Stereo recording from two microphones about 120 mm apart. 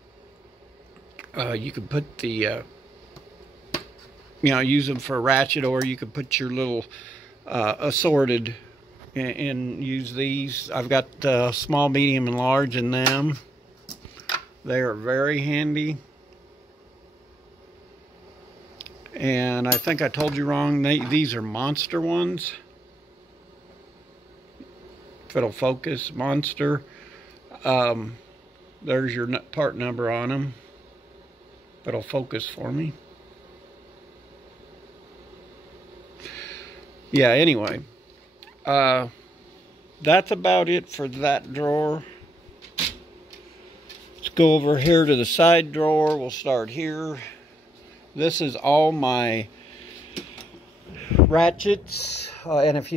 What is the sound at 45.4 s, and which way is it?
Speech, 65° left (ahead or behind).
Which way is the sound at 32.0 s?
10° left (ahead or behind).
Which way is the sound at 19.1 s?
20° left (ahead or behind).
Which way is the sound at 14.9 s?
15° right (ahead or behind).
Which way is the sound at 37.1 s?
25° left (ahead or behind).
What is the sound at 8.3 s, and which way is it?
Speech, 35° left (ahead or behind).